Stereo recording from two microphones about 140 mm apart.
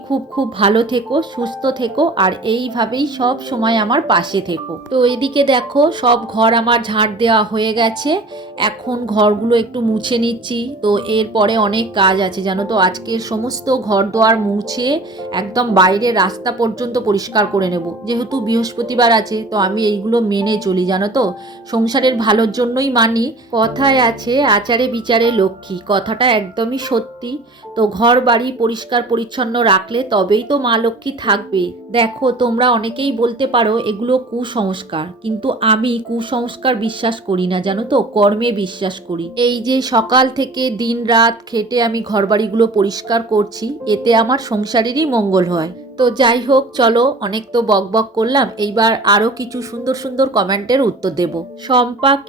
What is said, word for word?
খুব খুব ভালো থেকো, সুস্থ থেকো, আর এইভাবেই সব সময় আমার পাশে থেকো। তো এদিকে দেখো সব ঘর আমার ঝাড় দেওয়া হয়ে গেছে, এখন ঘরগুলো একটু মুছে নিচ্ছি। তো এরপরে অনেক কাজ আছে জানো তো, আজকের সমস্ত ঘর দোয়ার মুছে একদম বাইরের রাস্তা পর্যন্ত পরিষ্কার করে নেব। যেহেতু বৃহস্পতিবার আছে তো আমি এইগুলো মেনে চলি জানো তো, সংসারের ভালোর জন্যই মানি। কথায় আছে আচারে বিচারে লক্ষ্মী, কথাটা একদমই সত্যি। তো ঘর বাড়ি পরিষ্কার পরিচ্ছন্ন রাখলে তবেই তো মা লক্ষ্মী থাকবে। দেখো তোমরা অনেকেই বলতে পারো এগুলো কুসংস্কার, কিন্তু আমি কুসংস্কার বিশ্বাস করি না জানো তো, কর্মে বিশ্বাস করি। এই যে সকাল থেকে দিন রাত খেটে আমি ঘর বাড়িগুলো পরিষ্কার করছি, এতে আমার সংসারেরই মঙ্গল হয়। তো যাই হোক চলো, অনেক তো বক বক করলাম, এইবার আরও কিছু সুন্দর সুন্দর কমেন্টের উত্তর দেব। শম্পা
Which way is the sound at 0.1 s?
35° right (ahead or behind).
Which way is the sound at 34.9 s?
40° right (ahead or behind).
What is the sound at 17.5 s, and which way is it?
Speech, 30° right (ahead or behind).